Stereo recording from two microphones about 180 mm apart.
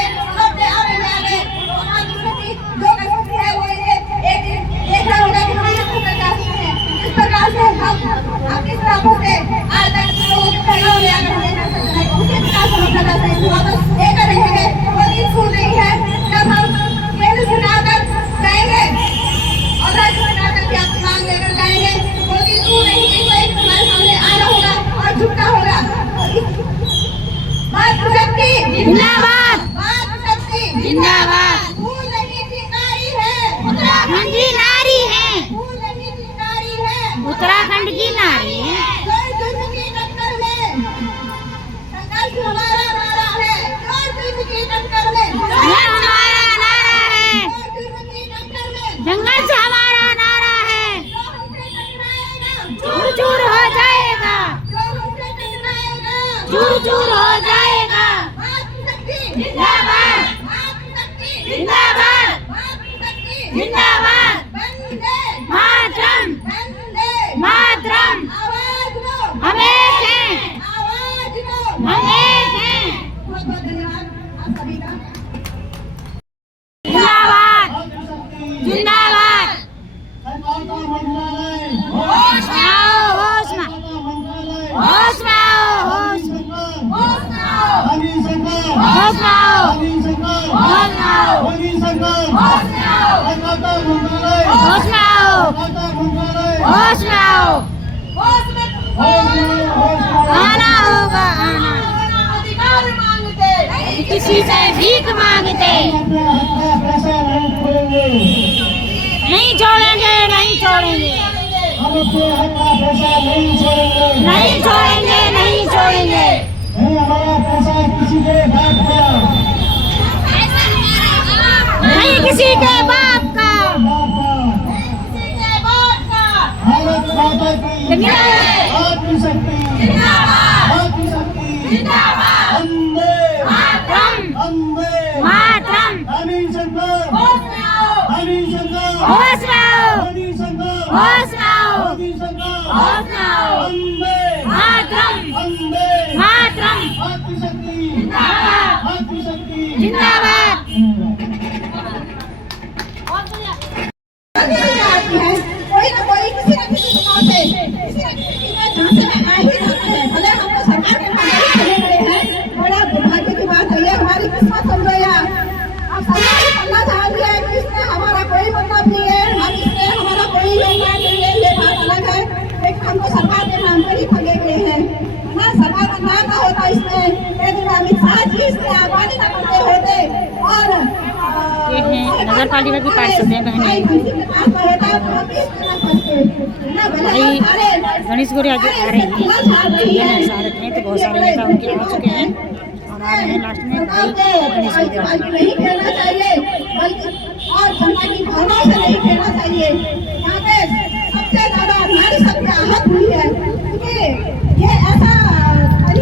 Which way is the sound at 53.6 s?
5° left (ahead or behind).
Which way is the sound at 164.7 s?
25° left (ahead or behind).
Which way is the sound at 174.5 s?
30° left (ahead or behind).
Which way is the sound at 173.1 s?
35° left (ahead or behind).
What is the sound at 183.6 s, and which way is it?
Speech, 30° left (ahead or behind).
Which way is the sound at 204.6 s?
35° left (ahead or behind).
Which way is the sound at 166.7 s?
20° left (ahead or behind).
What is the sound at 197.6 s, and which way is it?
Speech, 40° left (ahead or behind).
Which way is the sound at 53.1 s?
5° left (ahead or behind).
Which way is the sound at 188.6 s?
30° left (ahead or behind).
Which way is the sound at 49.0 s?
10° left (ahead or behind).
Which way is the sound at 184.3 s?
35° left (ahead or behind).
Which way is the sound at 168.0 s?
20° left (ahead or behind).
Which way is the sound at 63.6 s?
5° left (ahead or behind).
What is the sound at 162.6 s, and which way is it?
Chatter, 30° left (ahead or behind).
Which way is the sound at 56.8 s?
10° left (ahead or behind).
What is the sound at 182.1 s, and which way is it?
Chatter, 30° left (ahead or behind).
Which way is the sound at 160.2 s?
35° left (ahead or behind).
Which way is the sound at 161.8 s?
30° left (ahead or behind).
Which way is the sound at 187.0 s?
35° left (ahead or behind).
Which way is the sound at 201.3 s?
40° left (ahead or behind).